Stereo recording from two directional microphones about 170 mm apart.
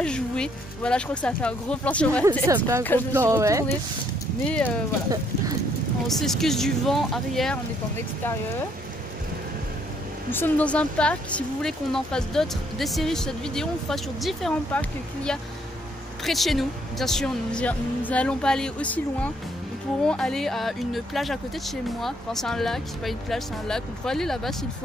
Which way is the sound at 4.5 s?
10° left (ahead or behind).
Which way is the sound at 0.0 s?
5° left (ahead or behind).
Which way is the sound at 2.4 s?
15° right (ahead or behind).